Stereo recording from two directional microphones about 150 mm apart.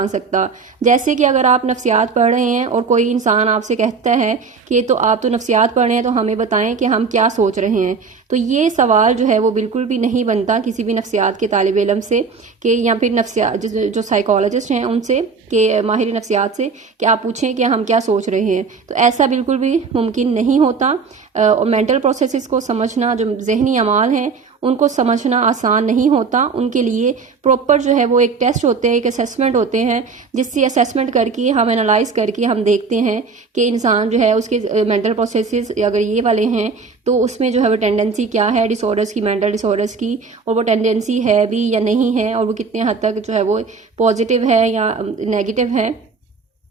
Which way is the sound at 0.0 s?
55° right (ahead or behind).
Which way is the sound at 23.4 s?
55° right (ahead or behind).